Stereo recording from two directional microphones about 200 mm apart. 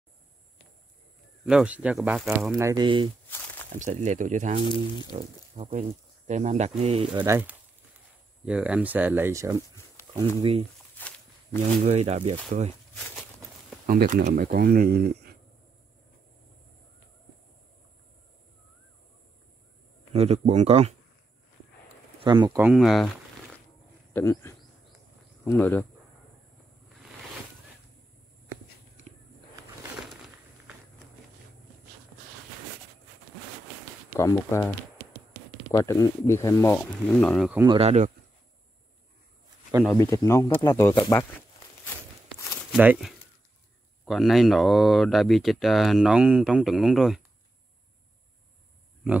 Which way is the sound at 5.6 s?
35° right (ahead or behind).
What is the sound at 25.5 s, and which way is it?
Speech, 10° left (ahead or behind).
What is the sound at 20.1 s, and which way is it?
Speech, 30° right (ahead or behind).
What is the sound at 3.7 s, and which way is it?
Speech, 35° right (ahead or behind).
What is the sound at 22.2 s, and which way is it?
Speech, 20° right (ahead or behind).